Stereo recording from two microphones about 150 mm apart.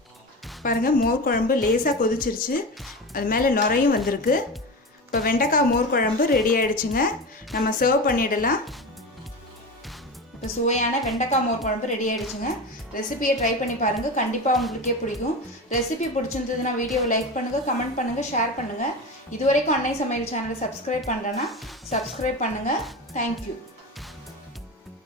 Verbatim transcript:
பாருங்கள், மோர் குழம்பு லேசாக கொதிச்சிருச்சு, அது மேலே நுரையும் வந்திருக்கு. இப்போ வெண்டைக்காய் மோர் குழம்பு ரெடி ஆகிடுச்சுங்க. நம்ம சர்வ் பண்ணிடலாம். இப்போ சுவையான வெண்டைக்காய் மோர் குழம்பு ரெடி ஆகிடுச்சுங்க. ரெசிபியை ட்ரை பண்ணி பாருங்கள், கண்டிப்பாக உங்களுக்கே பிடிக்கும். ரெசிபி பிடிச்சிருந்ததுன்னா வீடியோவை லைக் பண்ணுங்கள், கமெண்ட் பண்ணுங்கள், ஷேர் பண்ணுங்கள். இதுவரைக்கும் அன்னை சமையல் சேனலை சப்ஸ்கிரைப் பண்ணுறேன்னா சப்ஸ்கிரைப் பண்ணுங்கள். தேங்க்யூ.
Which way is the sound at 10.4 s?
45° left (ahead or behind).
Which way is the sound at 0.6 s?
70° left (ahead or behind).